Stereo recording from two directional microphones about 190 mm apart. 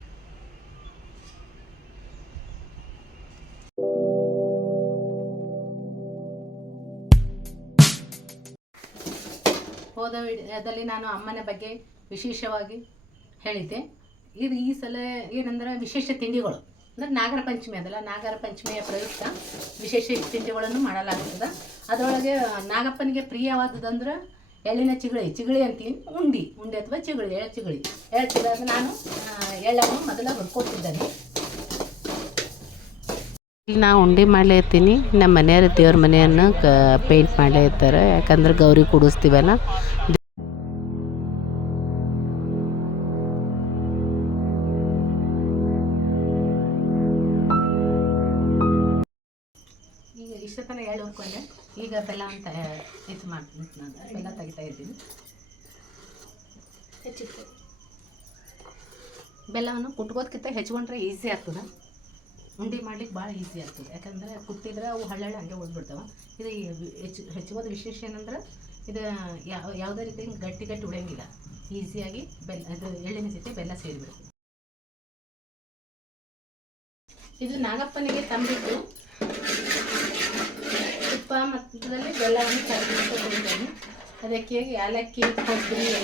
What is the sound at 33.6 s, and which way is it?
Speech, 55° left (ahead or behind).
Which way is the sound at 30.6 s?
5° right (ahead or behind).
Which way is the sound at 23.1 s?
10° right (ahead or behind).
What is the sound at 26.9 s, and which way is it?
A woman's voice, 10° right (ahead or behind).